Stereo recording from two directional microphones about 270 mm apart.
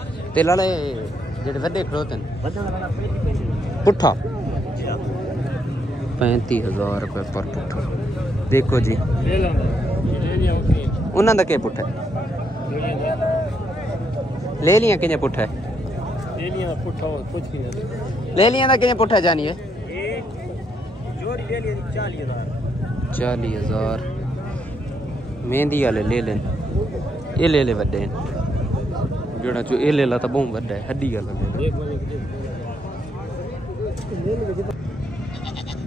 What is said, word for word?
तेल वाले जेडे वड्डे खड़ोते हैं पुट्ठा पैंती हज़ार रुपये पर पुट्ठा। देखो जी उन्हों का क्या पुट्ठा है ले लिया कि पुट्ठा है ले लिया का कि पुट्ठा जानिए चालीस हज़ार मेहंदी वाले ले लें ये ले ले वड्डे जोड़ा चो ये ले ला तो बहुत वड्डा है हड्डी वाला ले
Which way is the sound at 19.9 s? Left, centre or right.
Left.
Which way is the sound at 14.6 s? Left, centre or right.
Centre.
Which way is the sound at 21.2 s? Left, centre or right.
Left.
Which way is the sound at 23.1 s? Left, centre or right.
Centre.